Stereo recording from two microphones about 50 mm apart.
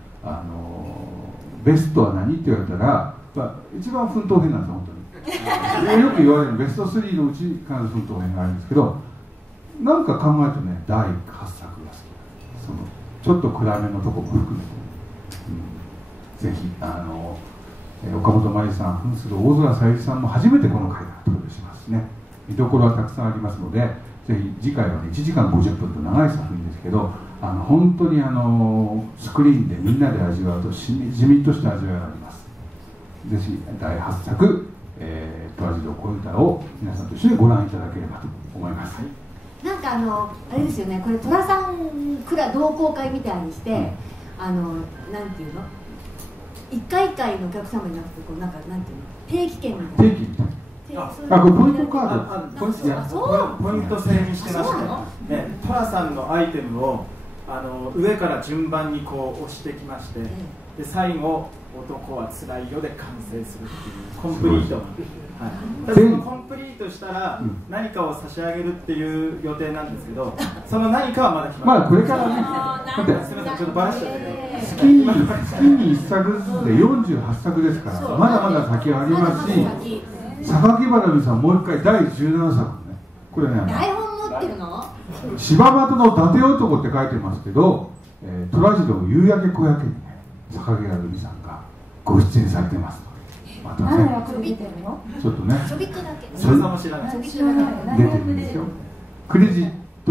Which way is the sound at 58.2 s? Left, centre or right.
Right.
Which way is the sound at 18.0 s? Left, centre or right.
Right.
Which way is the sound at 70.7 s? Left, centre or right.
Right.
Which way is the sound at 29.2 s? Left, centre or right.
Right.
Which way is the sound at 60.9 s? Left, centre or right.
Right.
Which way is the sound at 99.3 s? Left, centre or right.
Right.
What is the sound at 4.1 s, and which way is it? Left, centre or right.
Speech, right.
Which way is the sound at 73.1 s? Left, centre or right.
Right.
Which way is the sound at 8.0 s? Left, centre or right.
Centre.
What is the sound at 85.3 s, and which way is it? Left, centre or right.
A man's voice, right.